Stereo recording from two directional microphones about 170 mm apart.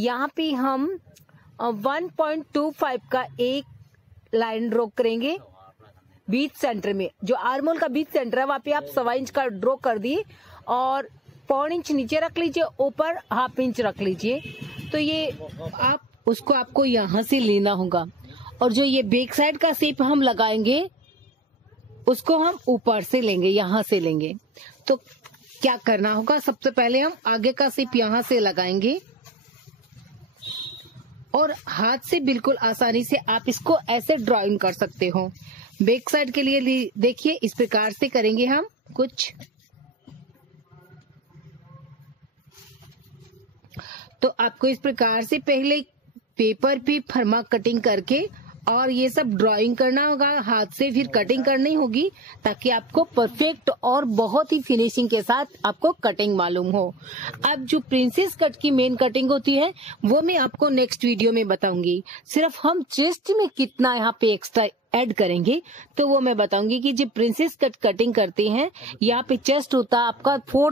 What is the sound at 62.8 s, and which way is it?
Speech, 25° right (ahead or behind).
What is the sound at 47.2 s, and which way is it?
A woman's voice, 65° right (ahead or behind).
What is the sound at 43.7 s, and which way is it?
Speech, 60° right (ahead or behind).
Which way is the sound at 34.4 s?
50° right (ahead or behind).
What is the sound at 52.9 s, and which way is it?
Speech, 25° right (ahead or behind).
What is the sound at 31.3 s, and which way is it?
Speech, 60° right (ahead or behind).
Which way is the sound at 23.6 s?
30° right (ahead or behind).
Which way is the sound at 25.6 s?
55° right (ahead or behind).